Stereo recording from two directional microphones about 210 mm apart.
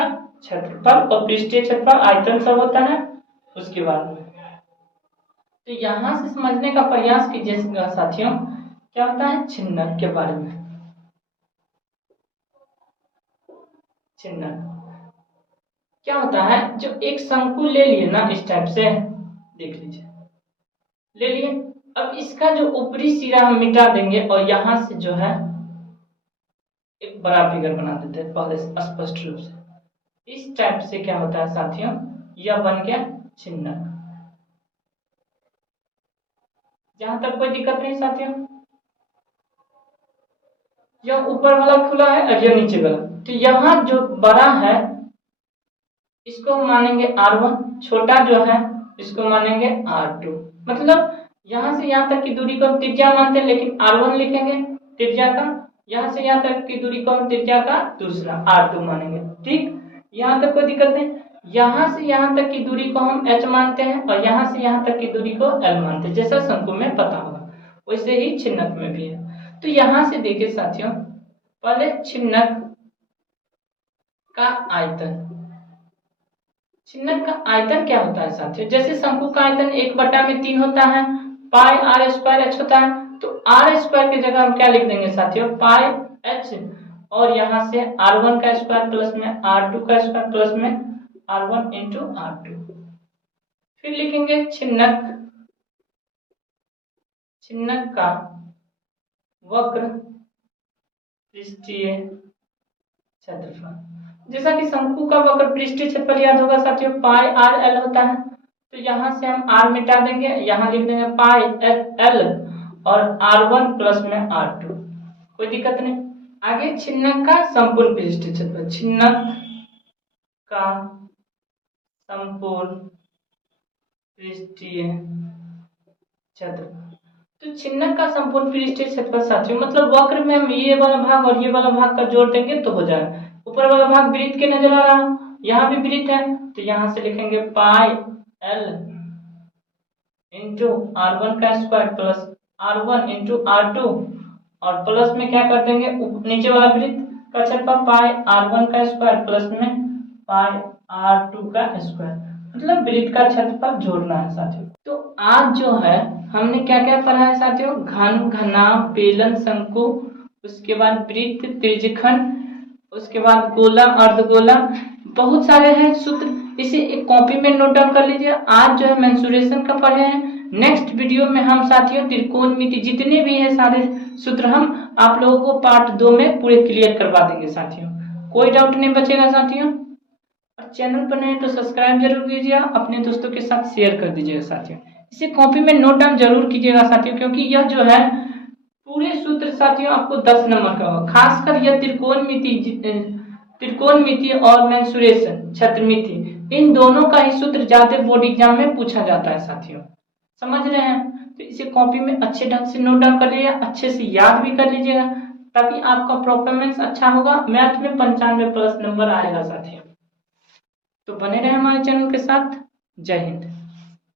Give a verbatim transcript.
क्षेत्रफल और पृष्ठीय क्षेत्रफल आयतन सब होता है उसके बाद में। तो यहाँ से समझने का प्रयास कीजिए साथियों, क्या होता है छिन्नक के बारे में। छिन्नक क्या होता है, जो एक शंकु ले लिए ना इस टाइप से, देख लीजिए ले लिए, अब इसका जो ऊपरी सिरा हम मिटा देंगे और यहाँ से जो है एक बड़ा फिगर बना देते हैं पहले स्पष्ट रूप से। इस टाइप से क्या होता है साथियों, यह बन गया छिन्नक। जहां तक कोई दिक्कत नहीं साथियों, यह ऊपर वाला खुला है और यह नीचे वाला, तो यहाँ जो बड़ा है इसको मानेंगे आर वन, छोटा जो है इसको मानेंगे आर टू। मतलब यहाँ से यहाँ तक की दूरी को हम त्रिज्या मानते हैं, लेकिन आर वन लिखेंगे त्रिज्या का, यहाँ से यहाँ तक की दूरी को हम त्रिज्या का दूसरा आर टू मानेंगे। ठीक, यहाँ तक कोई दिक्कत नहीं। यहाँ से यहाँ तक की दूरी को हम h मानते हैं और यहाँ से यहाँ तक की दूरी को l मानते हैं, जैसा शंकु में पता होगा वैसे ही छिन्नक में भी है। तो यहाँ से देखिए साथियों, पहले छिन्नक का आयतन, छिन्नक का आयतन क्या होता है साथियों, जैसे शंकु का आयतन एक बटा में तीन होता है, पाई आर स्क्वायर एच होता है, तो आर स्क्वायर की जगह हम क्या लिख देंगे साथियों, पाई एच, और यहाँ से आर वन का स्क्वायर प्लस में आर टू का स्क्वायर प्लस में are one into are to. फिर लिखेंगे छिन्नक, छिन्नक का वक्र पृष्ठीय क्षेत्रफल, जैसा कि शंकु का वक्र पृष्ठीय क्षेत्रफल याद होगा साथियों, पाई आर एल होता है, तो यहाँ से हम आर मिटा देंगे, यहाँ लिख देंगे पाई एल और आर वन प्लस में आर टू, कोई दिक्कत नहीं। आगे छिन्नक का संपूर्ण पृष्ठीय क्षेत्रफल, छिन्नक का संपूर्ण पृष्ठीय क्षेत्रफल, तो छिन्नक का संपूर्ण पृष्ठीय क्षेत्रफल साथियों, मतलब वक्र में हम ये वाला भाग और ये वाला भाग का जोड़ देंगे तो हो जाएगा। ऊपर वाला भाग वृत्त के नजर आ रहा, यहाँ भी वृत्त है, तो यहाँ से लिखेंगे pi L into are one का square plus are one into are to, और प्लस में क्या कर देंगे नीचे वाला वृत्त का क्षेत्रफल पाई आर वन का स्क्वायर प्लस में पाई आर टू का स्क्वायर, मतलब वृत्त का क्षेत्रफल जोड़ना है साथियों। तो आज जो है हमने क्या क्या पढ़ा है साथियों, घन, घनाभ, बेलन, शंकु, उसके बाद वृत्त, त्रिज्यखंड, उसके बाद गोला, अर्धगोला, बहुत सारे हैं सूत्र, इसे एक कॉपी में नोट डाउन कर लीजिए। आज जो है मेंसुरेशन का पढ़े हैं, नेक्स्ट वीडियो में हम साथियों त्रिकोणमिति जितने भी है सारे सूत्र हम आप लोगों को पार्ट दो में पूरे क्लियर करवा देंगे साथियों, कोई डाउट नहीं बचेगा साथियों। और चैनल पर नए तो सब्सक्राइब जरूर कीजिएगा, अपने दोस्तों के साथ शेयर कर दीजिएगा साथियों। इसे कॉपी में नोट डाउन जरूर कीजिएगा साथियों, क्योंकि यह जो है पूरे सूत्र साथियों आपको दस नंबर का होगा, खासकर यह त्रिकोणमिति, त्रिकोणमिति और मेंसुरेशन, क्षेत्रमिति, इन दोनों का ही सूत्र ज्यादा बोर्ड एग्जाम में पूछा जाता है साथियों, समझ रहे हैं। तो इसे कॉपी में अच्छे ढंग से नोट डाउन कर लीजिएगा, अच्छे से याद भी कर लीजिएगा, ताकि आपका परफॉर्मेंस अच्छा होगा, मैथ में पंचानवे प्लस नंबर आएगा साथियों। तो बने रहे हमारे चैनल के साथ। जय हिंद।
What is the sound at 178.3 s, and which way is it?
A woman's voice, 50° right (ahead or behind).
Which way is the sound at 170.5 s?
55° right (ahead or behind).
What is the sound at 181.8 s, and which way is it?
A woman's voice, 50° right (ahead or behind).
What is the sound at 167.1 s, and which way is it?
A woman's voice, 50° right (ahead or behind).